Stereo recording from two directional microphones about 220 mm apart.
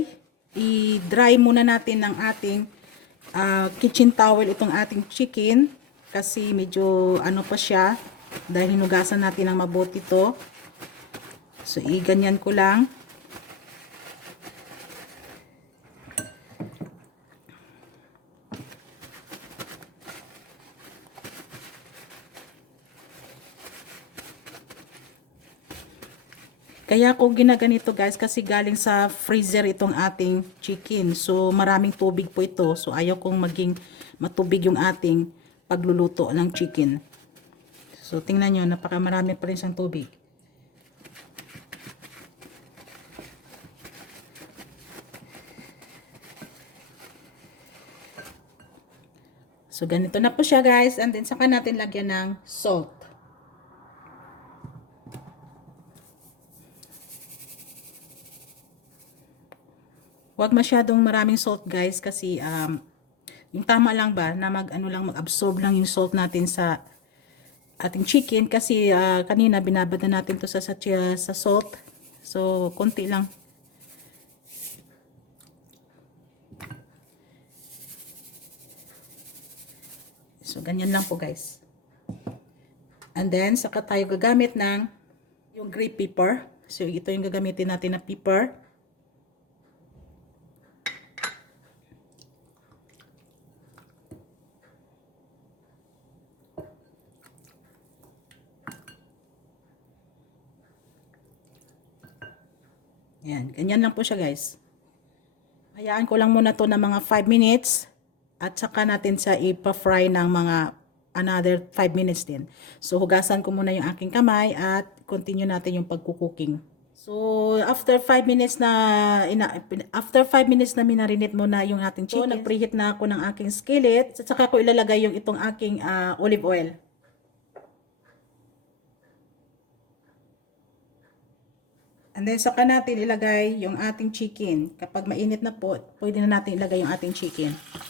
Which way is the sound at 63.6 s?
50° left (ahead or behind).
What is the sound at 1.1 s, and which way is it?
Speech, 50° left (ahead or behind).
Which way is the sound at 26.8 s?
50° left (ahead or behind).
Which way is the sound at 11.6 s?
50° left (ahead or behind).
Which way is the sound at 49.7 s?
50° left (ahead or behind).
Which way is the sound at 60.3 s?
50° left (ahead or behind).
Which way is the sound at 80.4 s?
50° left (ahead or behind).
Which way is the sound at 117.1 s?
50° left (ahead or behind).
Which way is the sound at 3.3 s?
50° left (ahead or behind).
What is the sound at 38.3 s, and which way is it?
Speech, 50° left (ahead or behind).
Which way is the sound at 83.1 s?
45° left (ahead or behind).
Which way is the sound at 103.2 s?
50° left (ahead or behind).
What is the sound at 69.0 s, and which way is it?
Speech, 50° left (ahead or behind).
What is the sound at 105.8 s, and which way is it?
Speech, 45° left (ahead or behind).